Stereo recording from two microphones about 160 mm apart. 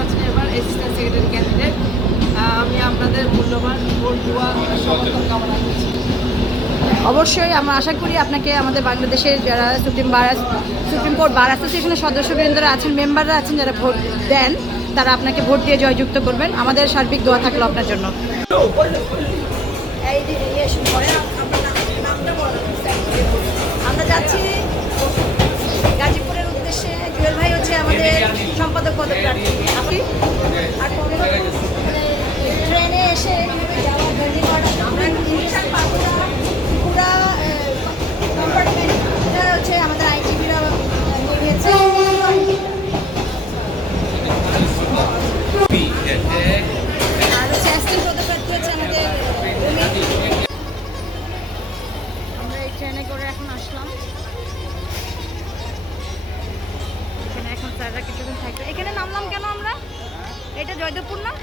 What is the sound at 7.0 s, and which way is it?
Speech, 10° right (ahead or behind).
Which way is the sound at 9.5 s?
10° right (ahead or behind).